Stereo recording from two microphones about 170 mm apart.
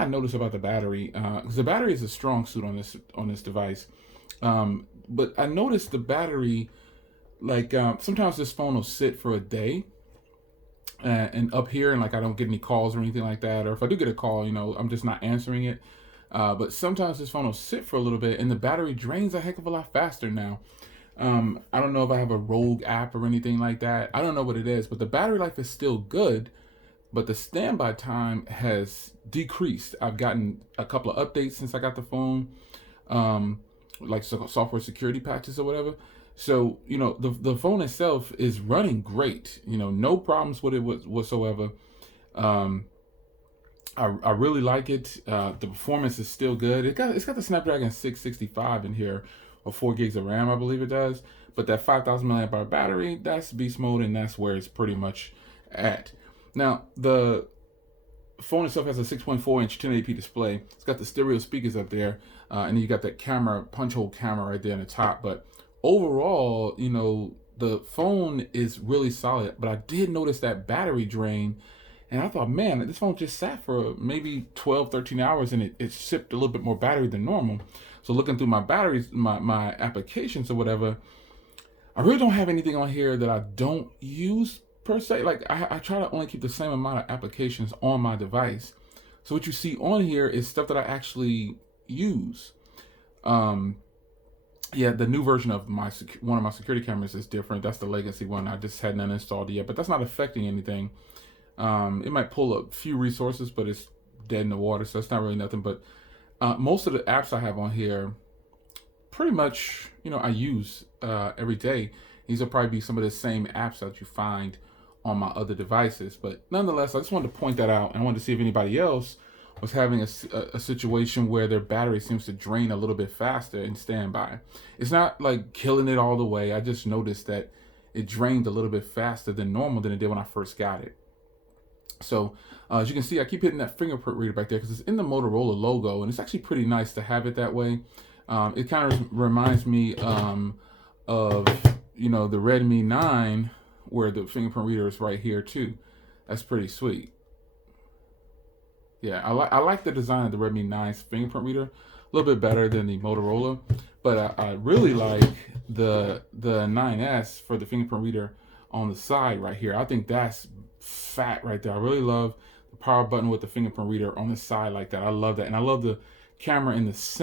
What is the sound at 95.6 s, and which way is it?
Speech, 30° right (ahead or behind).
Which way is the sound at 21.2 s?
55° right (ahead or behind).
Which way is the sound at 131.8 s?
30° right (ahead or behind).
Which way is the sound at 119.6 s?
35° right (ahead or behind).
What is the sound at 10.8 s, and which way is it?
Speech, 40° right (ahead or behind).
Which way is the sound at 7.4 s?
45° right (ahead or behind).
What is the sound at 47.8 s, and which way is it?
Speech, 35° right (ahead or behind).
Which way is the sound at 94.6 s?
35° right (ahead or behind).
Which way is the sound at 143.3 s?
35° right (ahead or behind).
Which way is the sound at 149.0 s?
30° right (ahead or behind).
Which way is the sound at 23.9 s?
35° right (ahead or behind).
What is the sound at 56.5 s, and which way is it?
Speech, 35° right (ahead or behind).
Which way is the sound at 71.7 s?
35° right (ahead or behind).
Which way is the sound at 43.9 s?
35° right (ahead or behind).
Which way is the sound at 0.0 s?
40° right (ahead or behind).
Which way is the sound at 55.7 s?
25° right (ahead or behind).